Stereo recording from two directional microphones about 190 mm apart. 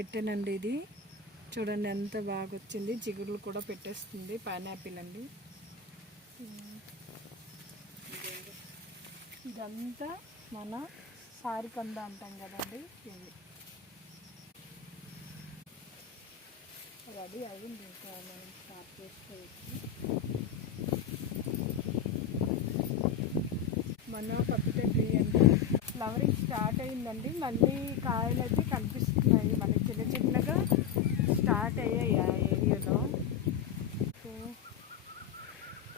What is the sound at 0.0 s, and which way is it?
Speech, 60° right (ahead or behind).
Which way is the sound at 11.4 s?
5° left (ahead or behind).